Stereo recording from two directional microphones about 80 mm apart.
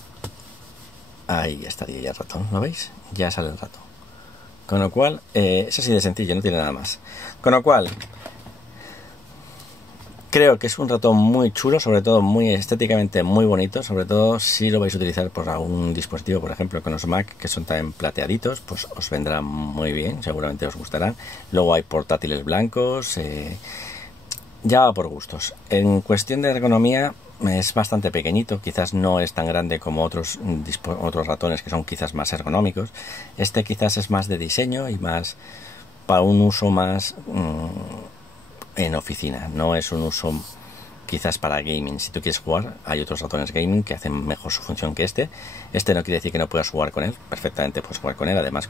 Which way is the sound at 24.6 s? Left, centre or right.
Left.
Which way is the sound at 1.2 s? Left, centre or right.
Left.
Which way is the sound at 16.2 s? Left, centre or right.
Left.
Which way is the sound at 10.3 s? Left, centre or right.
Left.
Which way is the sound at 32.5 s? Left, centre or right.
Left.